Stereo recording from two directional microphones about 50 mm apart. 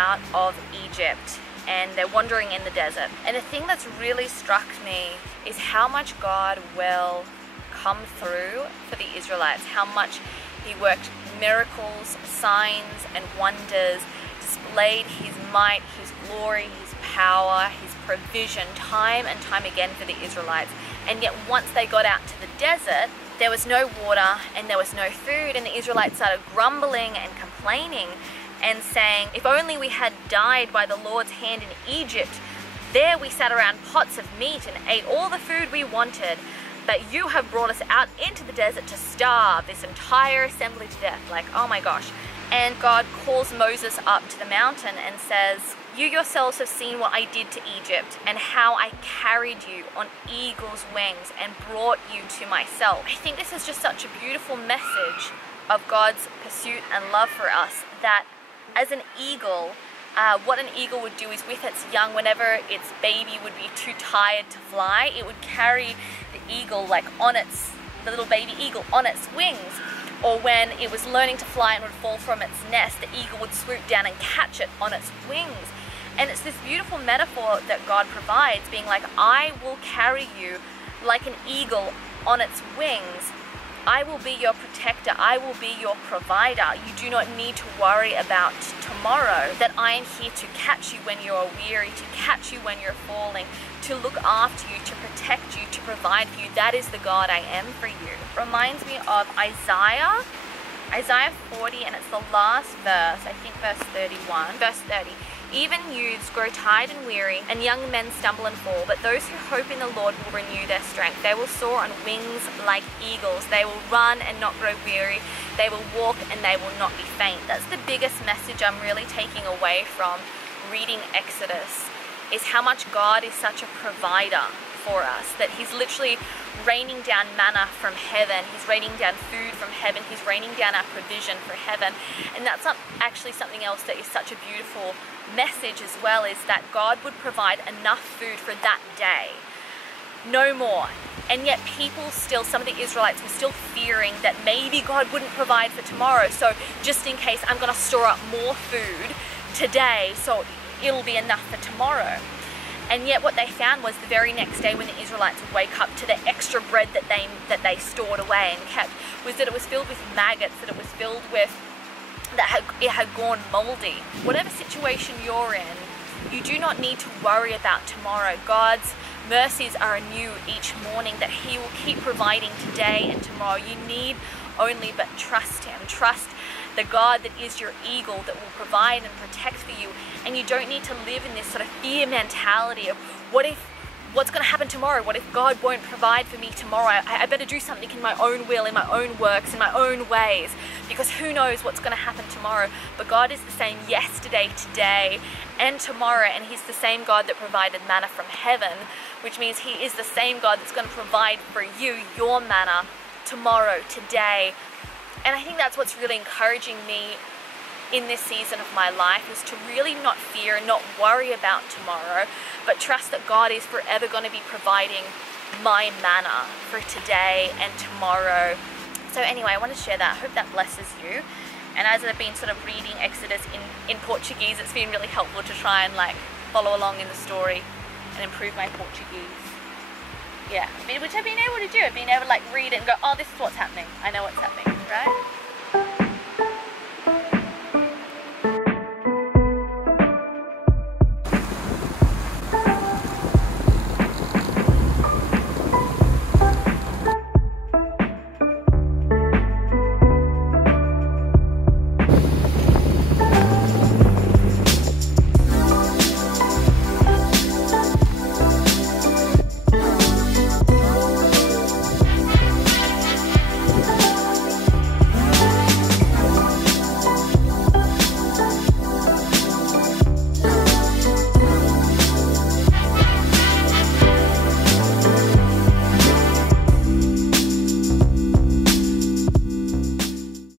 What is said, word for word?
out of Egypt and they're wandering in the desert. And the thing that's really struck me is how much God will come through for the Israelites, how much He worked miracles, signs and wonders, displayed His might, His glory, His power, His provision time and time again for the Israelites. And yet once they got out to the desert, there was no water and there was no food, and the Israelites started grumbling and complaining and saying, if only we had died by the Lord's hand in Egypt. There we sat around pots of meat and ate all the food we wanted, but you have brought us out into the desert to starve this entire assembly to death. Like, oh my gosh. And God calls Moses up to the mountain and says, you yourselves have seen what I did to Egypt and how I carried you on eagle's wings and brought you to myself. I think this is just such a beautiful message of God's pursuit and love for us, that as an eagle, uh, what an eagle would do is with its young, whenever its baby would be too tired to fly, it would carry the eagle like on its, the little baby eagle on its wings. Or when it was learning to fly and would fall from its nest, the eagle would swoop down and catch it on its wings. And it's this beautiful metaphor that God provides, being like, I will carry you like an eagle on its wings. I will be your protector. I will be your provider. You do not need to worry about tomorrow. That I am here to catch you when you are weary, to catch you when you're falling, to look after you, to protect you, to provide for you. That is the God I am for you. Reminds me of Isaiah, Isaiah forty, and it's the last verse, I think verse thirty-one, verse thirty. Even youths grow tired and weary, and young men stumble and fall, but those who hope in the Lord will renew their strength. They will soar on wings like eagles. They will run and not grow weary. They will walk and they will not be faint. That's the biggest message I'm really taking away from reading Exodus, is how much God is such a provider for us, that He's literally raining down manna from heaven. He's raining down food from heaven. He's raining down our provision for heaven. And that's not actually something else that is such a beautiful message as well, is that God would provide enough food for that day, no more. And yet people still, some of the Israelites were still fearing that maybe God wouldn't provide for tomorrow. So just in case, I'm going to store up more food today so it'll be enough for tomorrow. And yet what they found was the very next day, when the Israelites would wake up to the extra bread that they that they stored away and kept, was that it was filled with maggots, that it was filled with, that had, it had gone moldy. Whatever situation you're in, you do not need to worry about tomorrow. God's mercies are anew each morning, that He will keep providing today and tomorrow. You need only but trust Him. Trust the God that is your eagle, that will provide and protect for you. And you don't need to live in this sort of fear mentality of, what if, what's going to happen tomorrow? What if God won't provide for me tomorrow? I, I better do something in my own will, in my own works, in my own ways, because who knows what's going to happen tomorrow. But God is the same yesterday, today, and tomorrow, and He's the same God that provided manna from heaven, which means He is the same God that's going to provide for you your manna tomorrow, today. And I think that's what's really encouraging me in this season of my life, is to really not fear and not worry about tomorrow, but trust that God is forever going to be providing my manna for today and tomorrow. So anyway, I want to share that. I hope that blesses you. And as I've been sort of reading Exodus in, in Portuguese, it's been really helpful to try and like follow along in the story and improve my Portuguese. Yeah, which I've been able to do. I've been able to like read it and go, oh, this is what's happening. I know what's happening, right?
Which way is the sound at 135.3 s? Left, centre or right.
Centre.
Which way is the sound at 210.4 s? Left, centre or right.
Centre.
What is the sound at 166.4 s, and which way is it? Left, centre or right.
A woman's voice, centre.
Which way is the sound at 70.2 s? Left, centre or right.
Centre.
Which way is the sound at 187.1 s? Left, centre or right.
Centre.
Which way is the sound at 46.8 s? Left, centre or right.
Centre.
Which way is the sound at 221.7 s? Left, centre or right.
Centre.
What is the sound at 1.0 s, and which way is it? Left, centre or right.
Speech, centre.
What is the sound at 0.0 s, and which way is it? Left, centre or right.
Music, centre.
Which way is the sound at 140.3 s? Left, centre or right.
Centre.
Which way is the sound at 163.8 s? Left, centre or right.
Centre.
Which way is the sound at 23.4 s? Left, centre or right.
Centre.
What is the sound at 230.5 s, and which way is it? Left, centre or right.
Speech, centre.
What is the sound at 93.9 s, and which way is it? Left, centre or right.
Speech, centre.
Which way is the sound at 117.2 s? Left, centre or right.
Centre.